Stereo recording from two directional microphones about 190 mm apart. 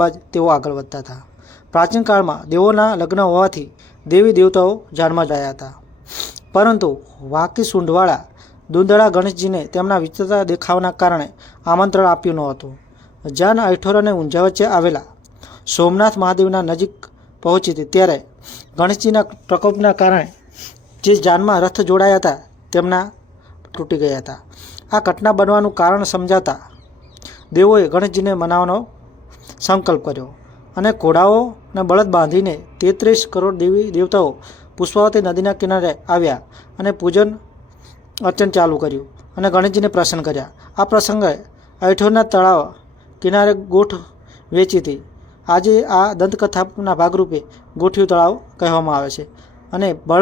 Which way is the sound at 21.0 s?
25° left (ahead or behind).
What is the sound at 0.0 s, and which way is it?
Speech, 10° left (ahead or behind).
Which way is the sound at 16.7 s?
15° left (ahead or behind).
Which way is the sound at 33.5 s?
15° left (ahead or behind).